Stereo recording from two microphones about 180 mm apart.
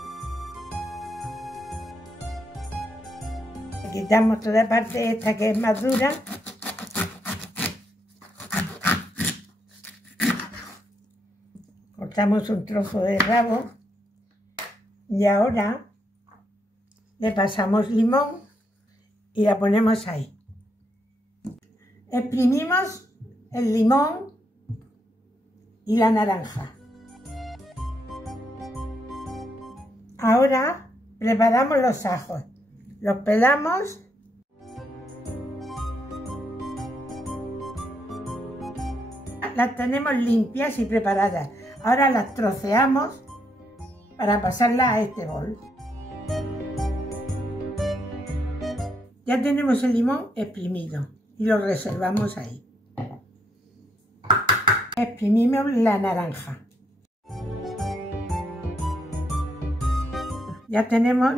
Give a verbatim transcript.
Quitamos toda la parte esta que es más dura. Cortamos un trozo de rabo. Y ahora le pasamos limón y la ponemos ahí. Exprimimos el limón y la naranja. Ahora preparamos los ajos. Los pelamos las tenemos limpias y preparadas. Ahora las troceamos para pasarlas a este bol. Ya tenemos el limón exprimido y lo reservamos ahí. Exprimimos la naranja. Ya tenemos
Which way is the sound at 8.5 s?
10° left (ahead or behind).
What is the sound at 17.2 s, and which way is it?
Speech, 25° left (ahead or behind).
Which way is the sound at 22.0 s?
15° left (ahead or behind).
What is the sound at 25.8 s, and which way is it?
Speech, 20° left (ahead or behind).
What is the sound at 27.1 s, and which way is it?
Music, centre (ahead or behind).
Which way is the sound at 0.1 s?
Centre (ahead or behind).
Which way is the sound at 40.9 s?
10° left (ahead or behind).